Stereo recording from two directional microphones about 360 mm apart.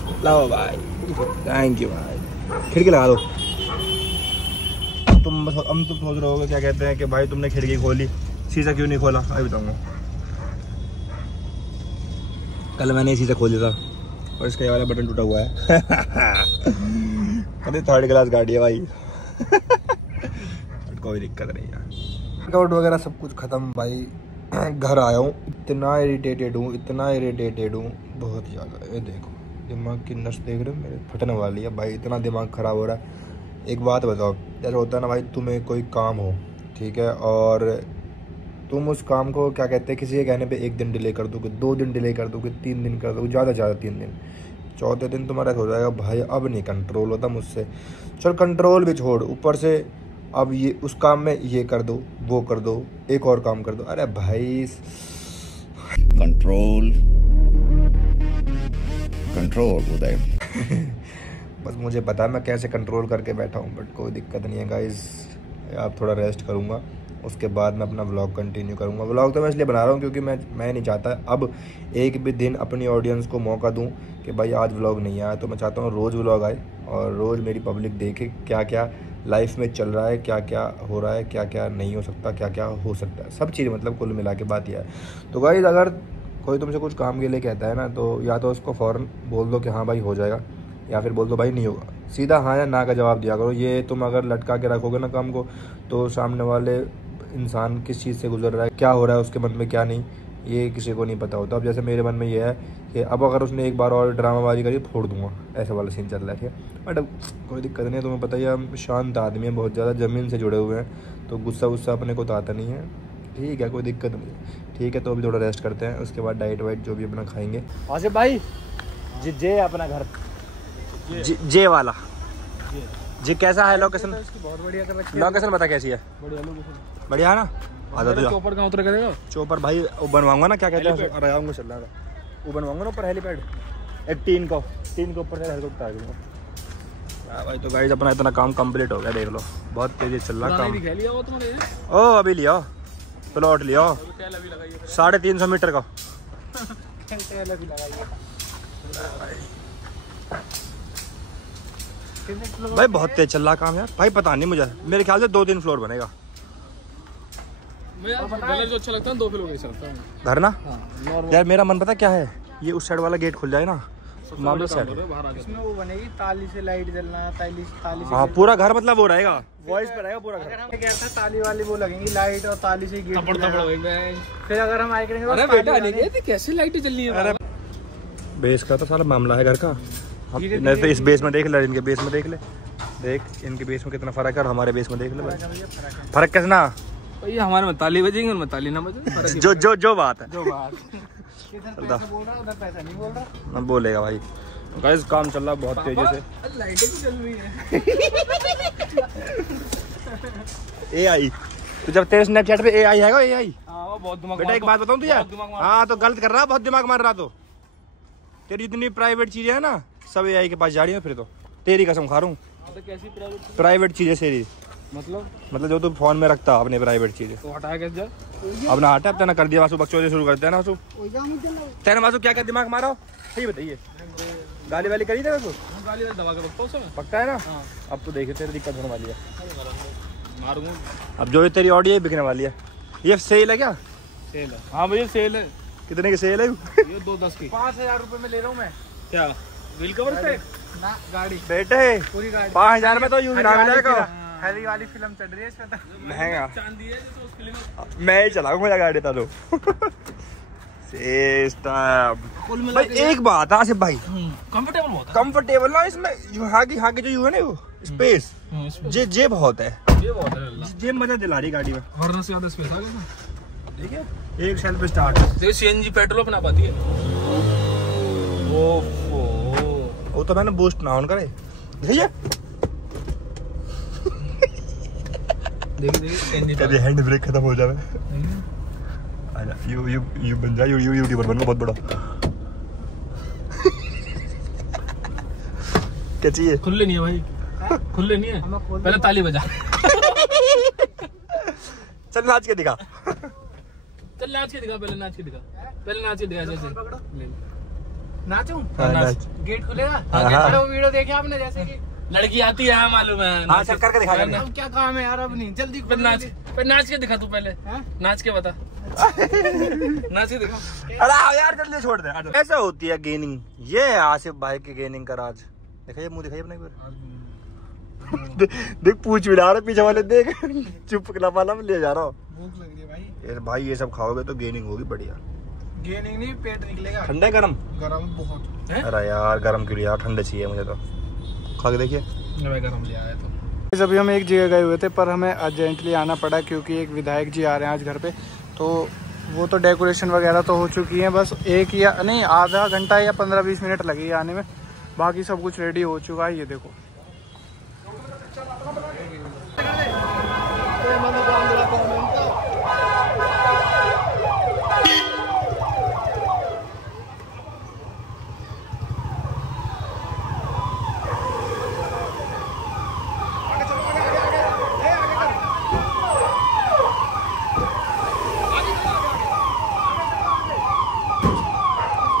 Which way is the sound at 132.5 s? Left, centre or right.
Centre.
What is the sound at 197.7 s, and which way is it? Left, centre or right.
Speech, centre.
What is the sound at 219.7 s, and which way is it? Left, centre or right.
Speech, right.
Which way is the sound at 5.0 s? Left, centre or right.
Centre.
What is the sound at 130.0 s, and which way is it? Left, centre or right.
Speech, right.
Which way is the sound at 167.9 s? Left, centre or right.
Centre.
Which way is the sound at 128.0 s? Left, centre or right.
Right.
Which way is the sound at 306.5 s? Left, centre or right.
Right.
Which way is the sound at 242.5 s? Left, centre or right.
Centre.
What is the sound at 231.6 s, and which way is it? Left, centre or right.
Speech, centre.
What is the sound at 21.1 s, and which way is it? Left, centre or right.
Speech, centre.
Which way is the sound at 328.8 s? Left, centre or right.
Centre.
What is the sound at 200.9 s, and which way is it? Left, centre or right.
Speech, centre.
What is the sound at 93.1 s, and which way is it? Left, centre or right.
Speech, centre.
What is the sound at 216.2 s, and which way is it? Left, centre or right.
A man's voice, right.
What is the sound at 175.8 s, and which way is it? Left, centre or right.
Speech, centre.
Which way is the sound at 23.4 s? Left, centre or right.
Centre.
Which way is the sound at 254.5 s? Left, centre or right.
Centre.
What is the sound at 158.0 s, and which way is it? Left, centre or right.
A man's voice, centre.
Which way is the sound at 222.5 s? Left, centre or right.
Centre.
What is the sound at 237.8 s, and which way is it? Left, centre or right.
Speech, right.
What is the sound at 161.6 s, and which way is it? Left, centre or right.
Speech, right.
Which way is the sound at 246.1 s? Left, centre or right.
Centre.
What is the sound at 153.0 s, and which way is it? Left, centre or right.
Speech, right.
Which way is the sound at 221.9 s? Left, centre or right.
Right.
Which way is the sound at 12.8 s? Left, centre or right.
Centre.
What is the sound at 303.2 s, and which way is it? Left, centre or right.
Speech, centre.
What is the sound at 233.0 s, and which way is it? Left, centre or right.
Speech, centre.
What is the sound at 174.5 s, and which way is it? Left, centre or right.
Speech, centre.